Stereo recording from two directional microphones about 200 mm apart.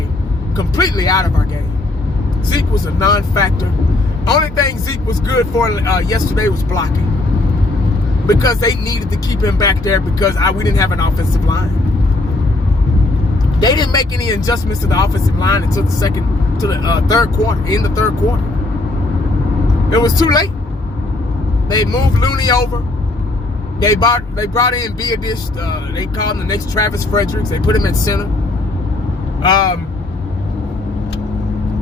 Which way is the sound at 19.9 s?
20° left (ahead or behind).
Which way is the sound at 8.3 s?
20° left (ahead or behind).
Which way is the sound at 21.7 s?
20° left (ahead or behind).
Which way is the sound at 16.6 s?
20° left (ahead or behind).